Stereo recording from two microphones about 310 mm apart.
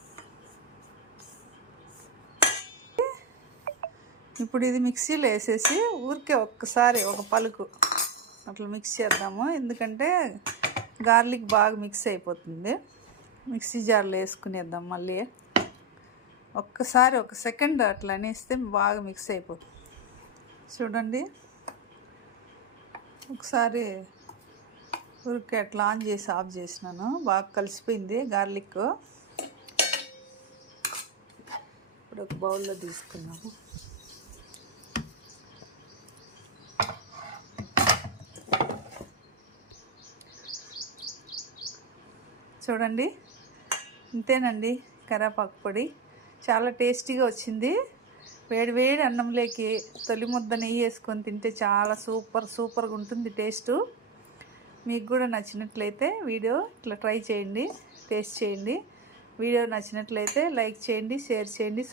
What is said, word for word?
ఇప్పుడు ఇది మిక్సీలో వేసేసి ఊరికే ఒక్కసారి ఒక పలుకు అట్లా మిక్స్ చేద్దాము, ఎందుకంటే గార్లిక్ బాగా మిక్స్ అయిపోతుంది. మిక్సీ జార్లో వేసుకునేద్దాం మళ్ళీ ఒక్కసారి, ఒక సెకండ్ అట్లా అనేస్తే బాగా మిక్స్ అయిపోతుంది. చూడండి, ఒకసారి ఊరికే అట్లా ఆన్ చేసి ఆఫ్ చేసినాను, బాగా కలిసిపోయింది గార్లిక్. ఇప్పుడు ఒక బౌల్లో తీసుకున్నాము. చూడండి, ఇంతేనండి కరివేపాకు పొడి. చాలా టేస్టీగా వచ్చింది. వేడి వేడి అన్నంలోకి తొలి ముద్ద నెయ్యి వేసుకొని తింటే చాలా సూపర్ సూపర్గా ఉంటుంది టేస్టు. మీకు కూడా నచ్చినట్లయితే వీడియో ఇట్లా ట్రై చేయండి, టేస్ట్ చేయండి. వీడియో నచ్చినట్లయితే లైక్ చేయండి, షేర్ చేయండి.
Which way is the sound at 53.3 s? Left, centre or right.
Centre.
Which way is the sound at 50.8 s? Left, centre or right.
Right.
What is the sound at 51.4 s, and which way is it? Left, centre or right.
A woman's voice, centre.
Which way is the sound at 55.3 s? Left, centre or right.
Centre.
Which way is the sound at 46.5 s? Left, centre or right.
Centre.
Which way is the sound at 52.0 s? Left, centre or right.
Right.